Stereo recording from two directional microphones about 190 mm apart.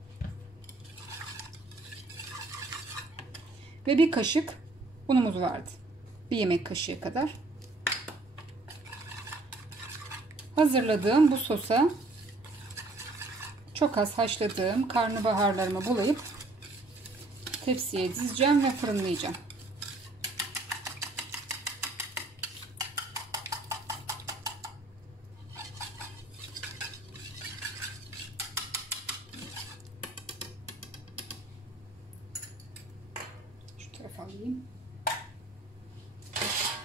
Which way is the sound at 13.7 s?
30° right (ahead or behind).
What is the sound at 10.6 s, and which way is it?
Speech, 25° right (ahead or behind).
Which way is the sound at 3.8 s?
30° right (ahead or behind).